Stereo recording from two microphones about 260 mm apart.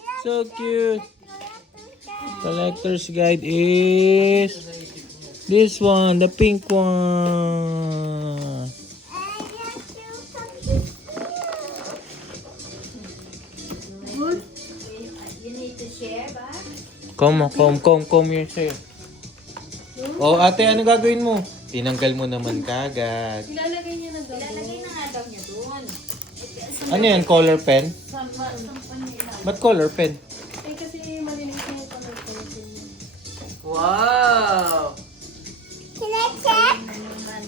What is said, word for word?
So cute. Collector's guide is this one, the pink one. Good. You need to share, ba? Come, come, come, come here, share. Oh, ate, ano gagawin mo? Tinanggal mo naman kagad. Ilalagay niya na daw. Ilalagay na nga daw niya doon. Ano yan? Color pen? Ba't color pen? Eh, kasi malinis na yung color pen. Wow! Can I check?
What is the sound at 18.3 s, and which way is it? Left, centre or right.
Speech, left.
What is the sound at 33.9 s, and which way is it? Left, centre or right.
Speech, right.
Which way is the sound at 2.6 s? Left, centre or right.
Left.